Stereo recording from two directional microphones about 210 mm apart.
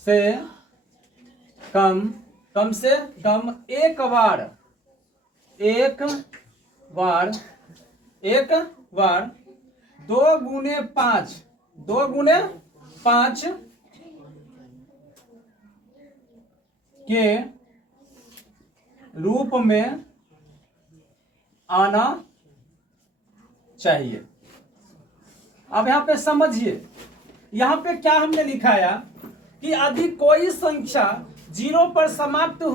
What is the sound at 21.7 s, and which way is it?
Speech, 10° left (ahead or behind).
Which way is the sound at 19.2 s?
20° left (ahead or behind).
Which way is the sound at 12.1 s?
25° left (ahead or behind).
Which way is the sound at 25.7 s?
10° left (ahead or behind).